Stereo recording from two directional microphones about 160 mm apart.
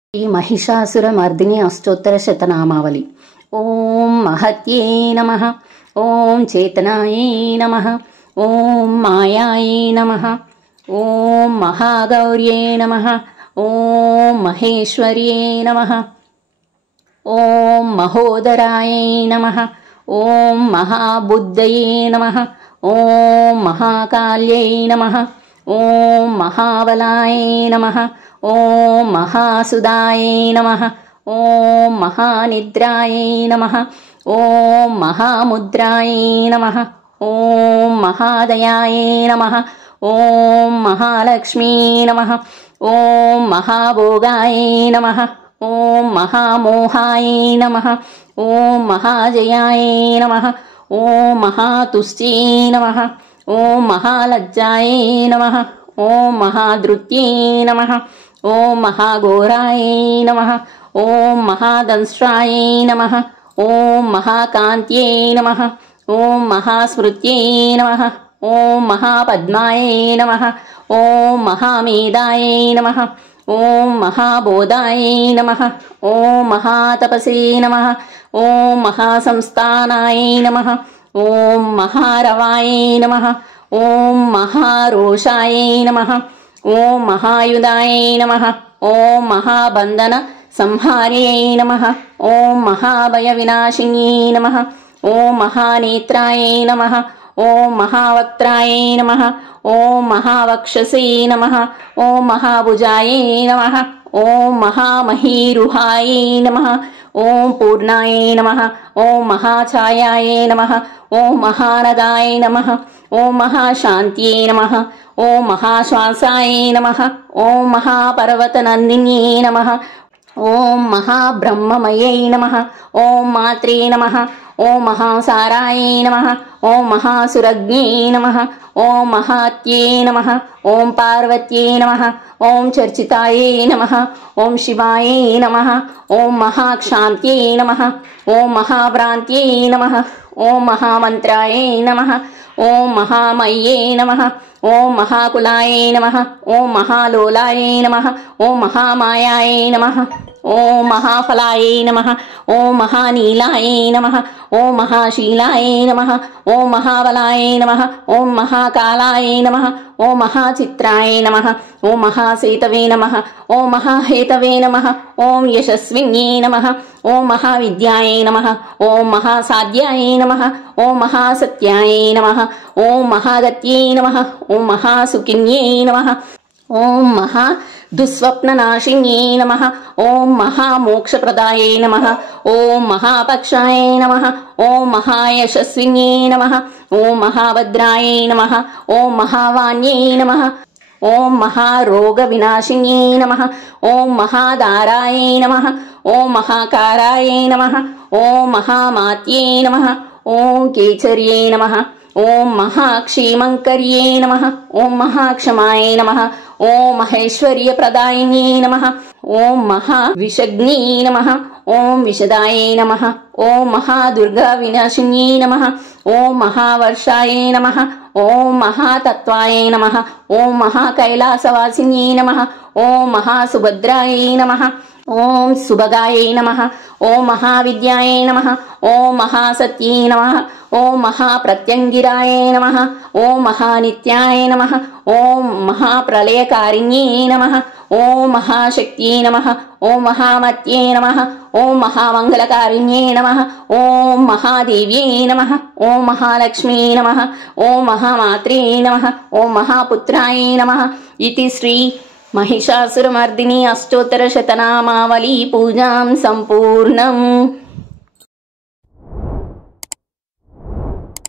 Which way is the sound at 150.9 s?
20° right (ahead or behind).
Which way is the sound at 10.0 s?
25° right (ahead or behind).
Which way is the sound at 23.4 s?
10° right (ahead or behind).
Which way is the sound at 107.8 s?
25° right (ahead or behind).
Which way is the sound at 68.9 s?
20° right (ahead or behind).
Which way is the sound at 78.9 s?
30° right (ahead or behind).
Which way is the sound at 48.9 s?
25° right (ahead or behind).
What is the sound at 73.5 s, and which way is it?
Speech, 10° right (ahead or behind).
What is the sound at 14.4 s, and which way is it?
Speech, 25° right (ahead or behind).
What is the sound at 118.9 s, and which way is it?
Speech, 25° right (ahead or behind).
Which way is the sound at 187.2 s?
30° right (ahead or behind).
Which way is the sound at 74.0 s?
25° right (ahead or behind).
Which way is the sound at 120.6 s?
5° right (ahead or behind).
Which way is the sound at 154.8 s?
30° right (ahead or behind).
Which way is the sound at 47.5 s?
20° right (ahead or behind).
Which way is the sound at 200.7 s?
20° right (ahead or behind).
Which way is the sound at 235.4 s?
15° right (ahead or behind).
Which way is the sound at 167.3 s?
30° right (ahead or behind).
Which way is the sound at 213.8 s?
20° right (ahead or behind).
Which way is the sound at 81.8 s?
30° right (ahead or behind).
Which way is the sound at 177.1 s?
30° right (ahead or behind).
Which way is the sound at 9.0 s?
30° right (ahead or behind).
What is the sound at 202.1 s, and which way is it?
Speech, 10° right (ahead or behind).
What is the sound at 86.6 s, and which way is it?
Speech, 10° right (ahead or behind).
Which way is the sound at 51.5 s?
25° right (ahead or behind).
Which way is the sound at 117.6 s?
20° right (ahead or behind).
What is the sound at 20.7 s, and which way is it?
Speech, 25° right (ahead or behind).